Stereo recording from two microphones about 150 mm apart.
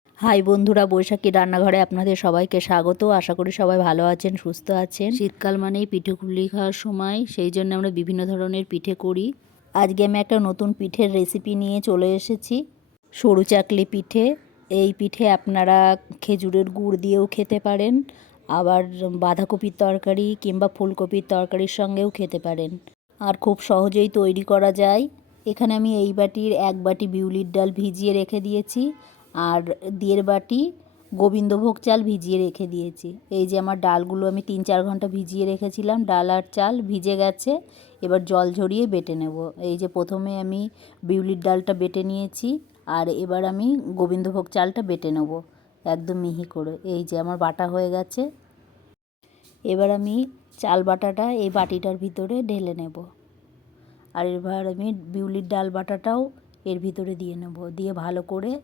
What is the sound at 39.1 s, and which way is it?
A woman's voice, 35° left (ahead or behind).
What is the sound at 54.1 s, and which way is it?
Speech, 40° left (ahead or behind).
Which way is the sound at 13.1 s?
60° left (ahead or behind).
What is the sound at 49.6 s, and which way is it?
A woman's voice, 45° left (ahead or behind).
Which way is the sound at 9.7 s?
55° left (ahead or behind).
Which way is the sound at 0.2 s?
70° left (ahead or behind).